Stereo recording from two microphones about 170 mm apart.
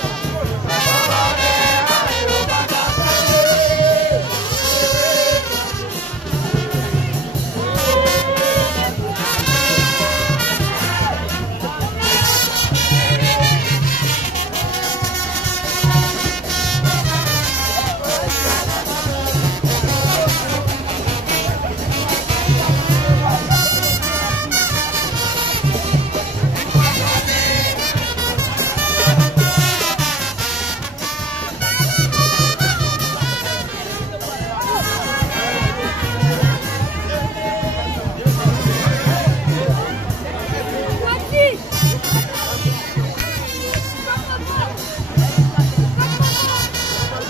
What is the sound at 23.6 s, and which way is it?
Music, 15° right (ahead or behind).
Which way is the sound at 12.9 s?
65° left (ahead or behind).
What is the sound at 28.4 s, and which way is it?
Music, 15° right (ahead or behind).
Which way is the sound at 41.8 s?
25° right (ahead or behind).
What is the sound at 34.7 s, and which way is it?
Music, 15° right (ahead or behind).